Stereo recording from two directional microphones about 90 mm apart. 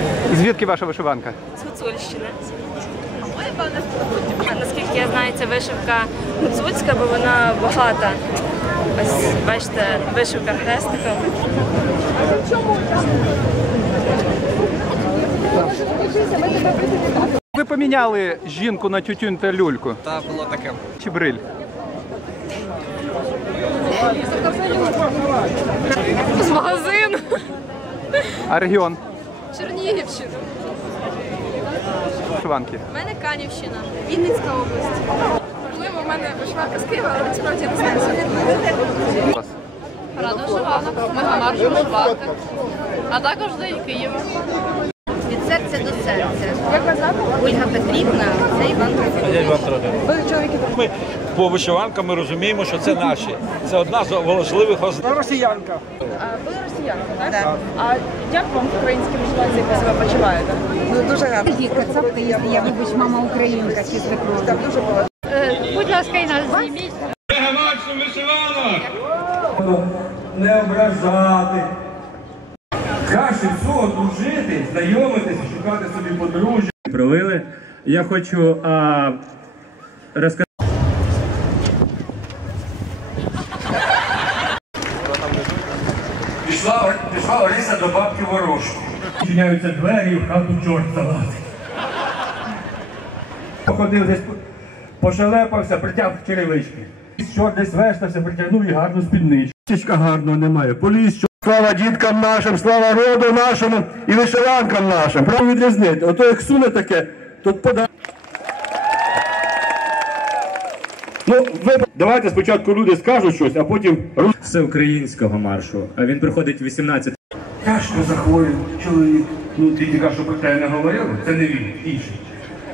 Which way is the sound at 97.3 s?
50° left (ahead or behind).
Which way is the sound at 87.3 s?
35° left (ahead or behind).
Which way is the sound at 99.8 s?
55° left (ahead or behind).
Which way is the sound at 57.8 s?
10° left (ahead or behind).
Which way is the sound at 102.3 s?
35° left (ahead or behind).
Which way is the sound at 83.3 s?
5° left (ahead or behind).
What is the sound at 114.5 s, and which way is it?
A man's voice, 40° left (ahead or behind).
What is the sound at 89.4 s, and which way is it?
A man's voice, 15° right (ahead or behind).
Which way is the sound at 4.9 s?
Centre (ahead or behind).